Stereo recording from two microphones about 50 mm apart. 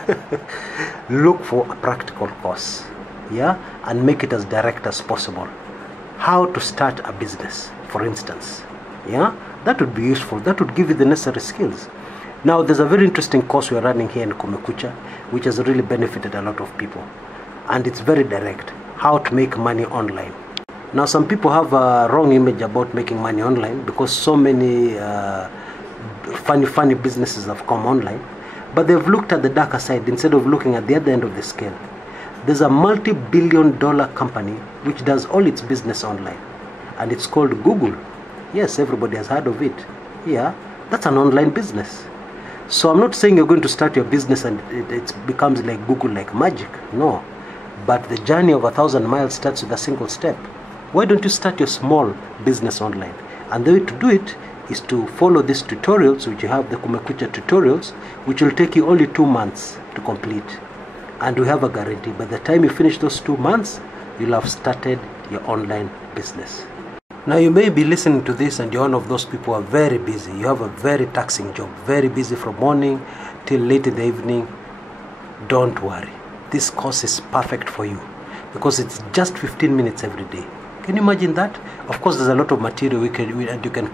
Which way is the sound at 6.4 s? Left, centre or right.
Centre.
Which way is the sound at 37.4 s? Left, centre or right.
Left.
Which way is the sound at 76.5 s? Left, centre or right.
Centre.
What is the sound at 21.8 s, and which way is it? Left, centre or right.
Speech, centre.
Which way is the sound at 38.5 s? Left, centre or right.
Centre.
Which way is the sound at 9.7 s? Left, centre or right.
Left.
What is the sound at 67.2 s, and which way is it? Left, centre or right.
A man's voice, centre.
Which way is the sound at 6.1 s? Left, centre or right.
Left.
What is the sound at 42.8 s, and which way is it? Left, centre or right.
Speech, centre.